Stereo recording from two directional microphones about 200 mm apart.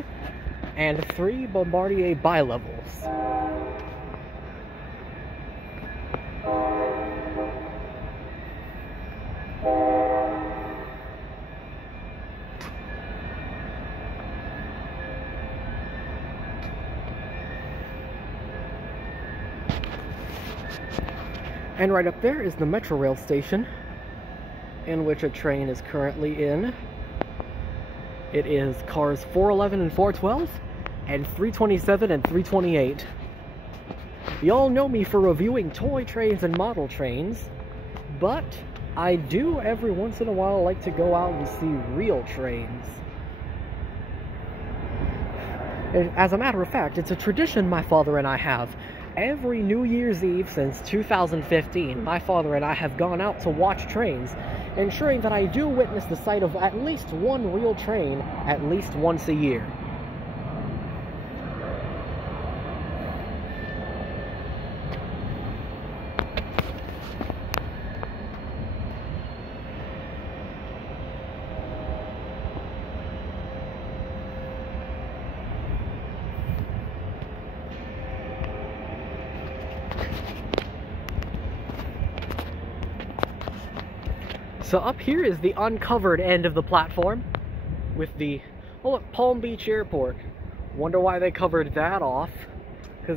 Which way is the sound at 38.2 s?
5° right (ahead or behind).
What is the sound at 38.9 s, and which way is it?
Speech, 15° right (ahead or behind).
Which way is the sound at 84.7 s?
5° right (ahead or behind).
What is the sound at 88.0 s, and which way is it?
Speech, 5° right (ahead or behind).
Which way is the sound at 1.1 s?
5° right (ahead or behind).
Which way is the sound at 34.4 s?
10° right (ahead or behind).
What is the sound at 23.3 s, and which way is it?
Speech, 5° right (ahead or behind).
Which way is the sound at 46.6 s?
10° right (ahead or behind).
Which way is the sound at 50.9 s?
Centre (ahead or behind).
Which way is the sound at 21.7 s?
10° right (ahead or behind).